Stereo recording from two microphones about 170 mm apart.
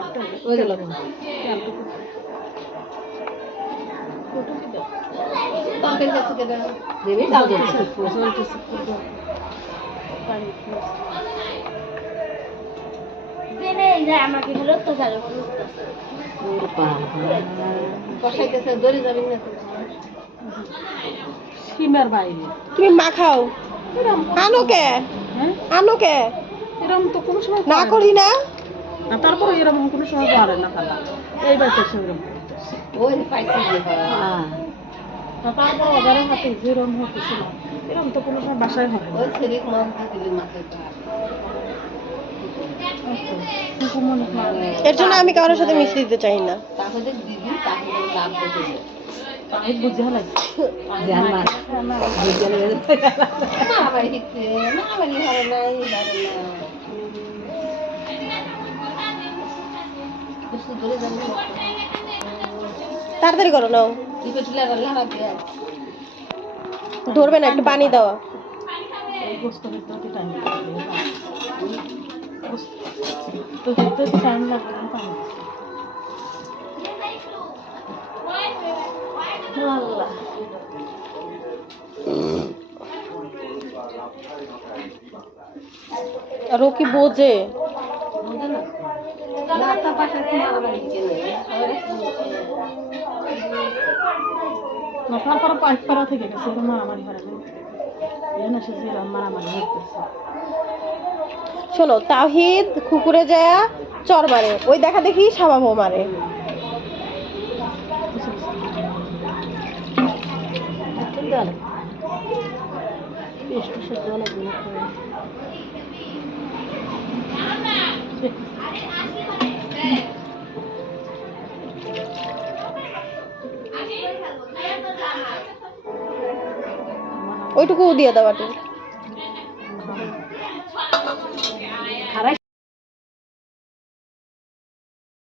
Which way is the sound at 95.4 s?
30° left (ahead or behind).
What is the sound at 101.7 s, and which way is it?
A woman's voice, 5° left (ahead or behind).